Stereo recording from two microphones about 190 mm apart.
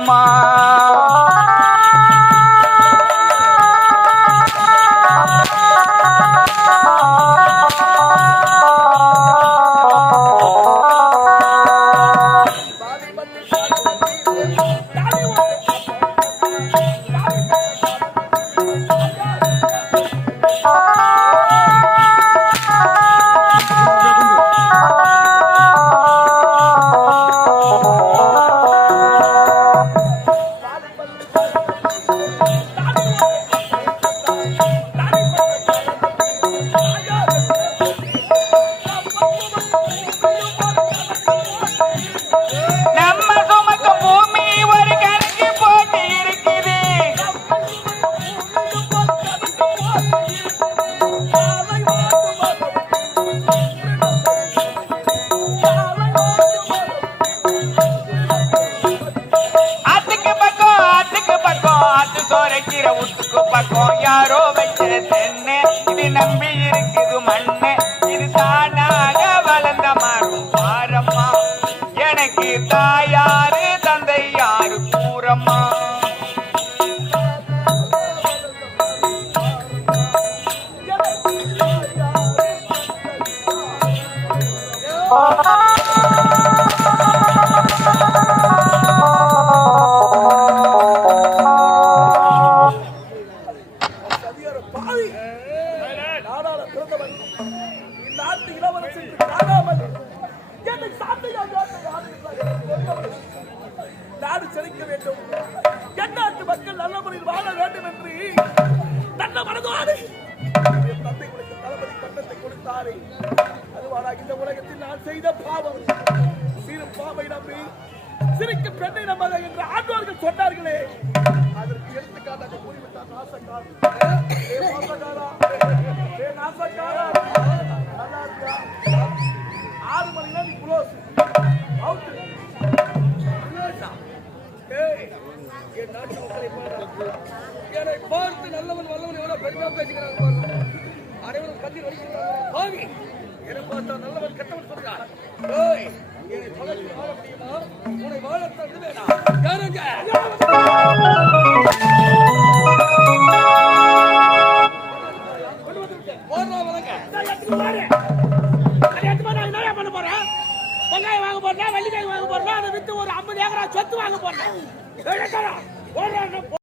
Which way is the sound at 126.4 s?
10° right (ahead or behind).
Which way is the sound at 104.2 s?
15° right (ahead or behind).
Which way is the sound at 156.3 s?
Centre (ahead or behind).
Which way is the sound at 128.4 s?
20° right (ahead or behind).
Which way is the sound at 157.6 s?
15° left (ahead or behind).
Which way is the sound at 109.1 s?
10° right (ahead or behind).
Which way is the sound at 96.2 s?
15° right (ahead or behind).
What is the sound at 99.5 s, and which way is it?
Speech, 15° right (ahead or behind).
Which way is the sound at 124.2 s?
55° left (ahead or behind).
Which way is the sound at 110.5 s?
Centre (ahead or behind).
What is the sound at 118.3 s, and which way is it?
Speech, 5° right (ahead or behind).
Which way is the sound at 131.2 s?
Centre (ahead or behind).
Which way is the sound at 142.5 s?
10° left (ahead or behind).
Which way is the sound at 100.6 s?
15° right (ahead or behind).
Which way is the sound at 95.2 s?
Centre (ahead or behind).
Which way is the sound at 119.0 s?
5° right (ahead or behind).